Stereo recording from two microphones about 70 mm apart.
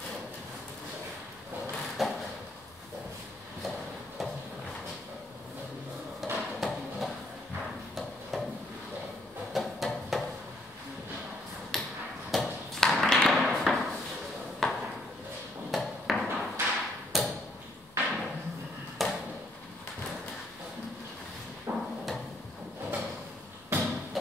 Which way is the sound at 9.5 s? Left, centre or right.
Centre.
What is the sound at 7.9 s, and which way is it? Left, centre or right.
Hammer, centre.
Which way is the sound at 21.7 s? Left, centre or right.
Right.